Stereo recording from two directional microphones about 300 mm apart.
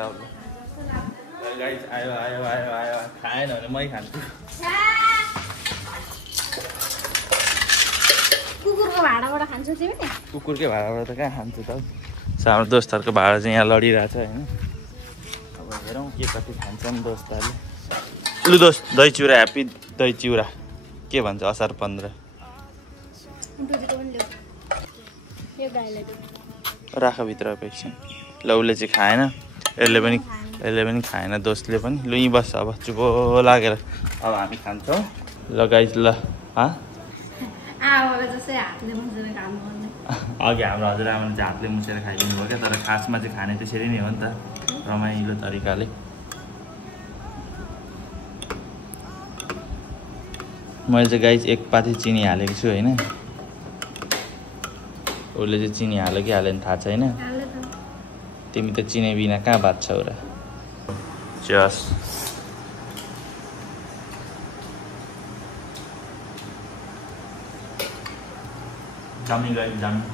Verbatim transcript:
guys आयो आयो आयो आयो खाएन भने मै खान्छु कुकुरको भाडाबाट खान्छौ तिमी कुकुरकै भाडाबाट त कहाँ खान्छु त हाम्रो दोस्तहरुको भाडा चाहिँ यहाँ लडिरहेछ हैन अब हेरौं के कति खान्छन् दोस्तहरुले लु दोस्त दही चिउरा ह्यापी दही चिउरा के भन्छ असार पन्ध्र राख भित्र एकछिन ल उसले चाहिँ खाएन यसले पनि यसले पनि खाएन दोस्तले पनि लु यहीँ बस्छ अब चुपो लागेर अब हामी खान्छौँ ल गाइस ल अघि हाम्रो हजुरआमाले चाहिँ हातले मुछेर खाइदिनु भयो क्या तर खासमा चाहिँ खाने त्यसरी नै हो नि त रमाइलो तरिकाले मैले चाहिँ गाइस एक पाती चिनी हालेको छु होइन उसले चाहिँ चिनी हाल्यो कि हाल्यो नि थाहा छैन तिमी त चिनी बिना कहाँ भात छौ र चस जामी गाइस जामी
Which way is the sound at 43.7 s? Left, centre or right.
Right.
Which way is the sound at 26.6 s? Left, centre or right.
Centre.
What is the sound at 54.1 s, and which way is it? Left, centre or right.
Tick-tock, centre.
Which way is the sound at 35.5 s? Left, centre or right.
Centre.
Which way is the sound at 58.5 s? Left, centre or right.
Centre.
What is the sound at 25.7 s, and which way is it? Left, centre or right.
Speech, left.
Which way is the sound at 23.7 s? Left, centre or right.
Right.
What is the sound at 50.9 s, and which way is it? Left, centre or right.
Speech, centre.